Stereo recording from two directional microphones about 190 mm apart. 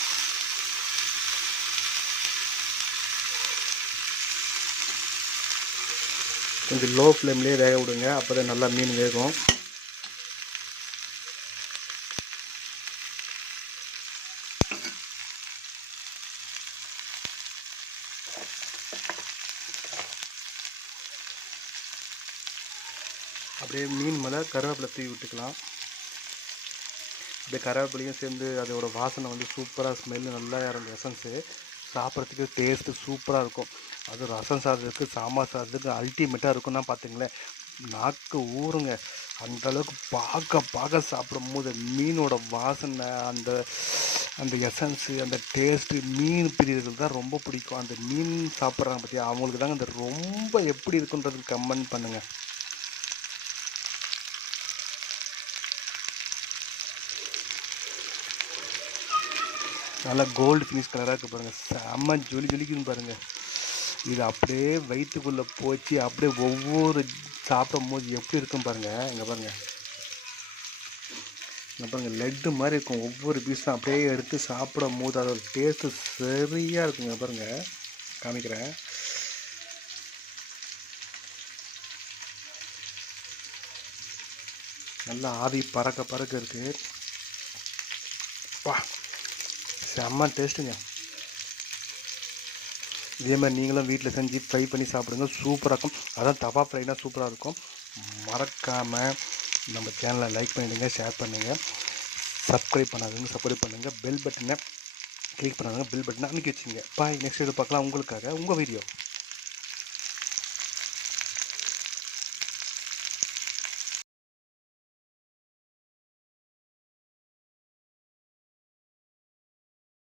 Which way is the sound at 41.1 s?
15° left (ahead or behind).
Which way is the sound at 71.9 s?
10° left (ahead or behind).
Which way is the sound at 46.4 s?
35° left (ahead or behind).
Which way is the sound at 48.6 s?
25° left (ahead or behind).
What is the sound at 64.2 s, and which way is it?
Speech, 30° left (ahead or behind).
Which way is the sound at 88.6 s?
20° left (ahead or behind).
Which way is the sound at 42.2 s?
30° left (ahead or behind).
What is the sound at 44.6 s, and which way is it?
Frying, 35° left (ahead or behind).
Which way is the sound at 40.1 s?
30° left (ahead or behind).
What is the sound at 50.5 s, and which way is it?
Frying, 35° left (ahead or behind).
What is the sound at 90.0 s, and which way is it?
Speech, 25° left (ahead or behind).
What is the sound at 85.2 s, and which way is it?
Speech, 20° left (ahead or behind).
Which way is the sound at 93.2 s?
25° left (ahead or behind).